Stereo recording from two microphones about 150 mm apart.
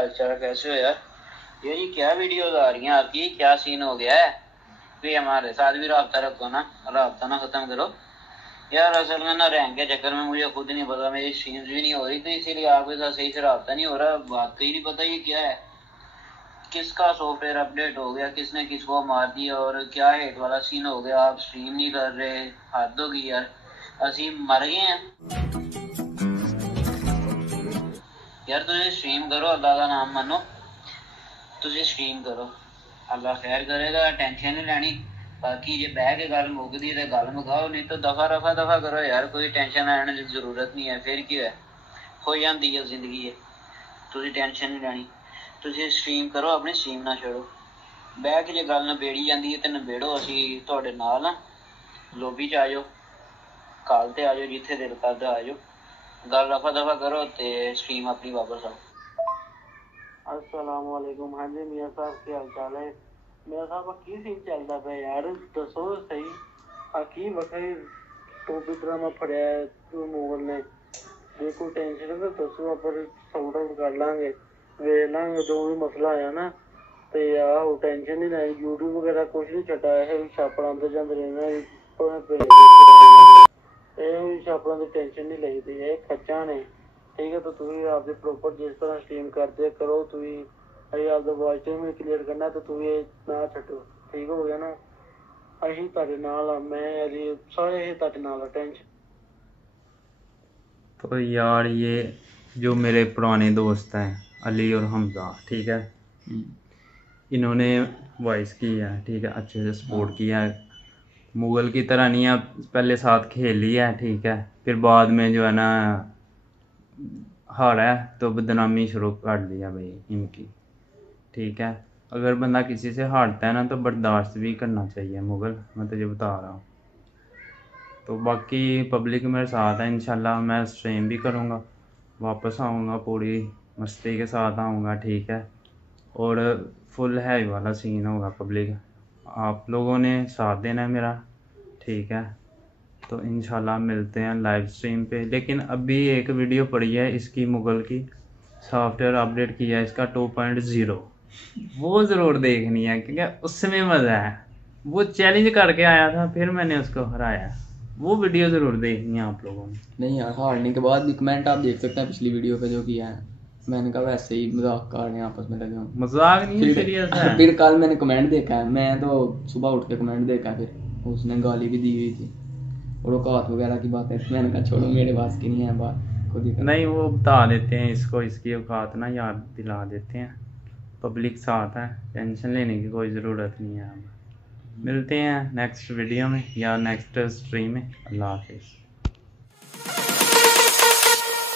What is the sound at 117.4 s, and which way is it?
Speech, 5° right (ahead or behind).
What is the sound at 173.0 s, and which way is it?
A man's voice, 40° right (ahead or behind).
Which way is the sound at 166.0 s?
5° right (ahead or behind).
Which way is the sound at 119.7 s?
10° right (ahead or behind).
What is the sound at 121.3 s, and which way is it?
Speech, 5° right (ahead or behind).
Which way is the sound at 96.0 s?
5° right (ahead or behind).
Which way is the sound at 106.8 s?
5° right (ahead or behind).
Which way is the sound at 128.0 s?
10° right (ahead or behind).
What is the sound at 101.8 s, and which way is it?
Speech, centre (ahead or behind).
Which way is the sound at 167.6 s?
35° right (ahead or behind).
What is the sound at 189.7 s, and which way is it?
Music, centre (ahead or behind).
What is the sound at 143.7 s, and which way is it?
Speech, 5° right (ahead or behind).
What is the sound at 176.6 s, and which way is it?
Speech, 5° right (ahead or behind).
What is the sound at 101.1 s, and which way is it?
Speech, 15° right (ahead or behind).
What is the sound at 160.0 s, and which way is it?
Speech, 35° right (ahead or behind).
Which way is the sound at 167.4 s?
35° right (ahead or behind).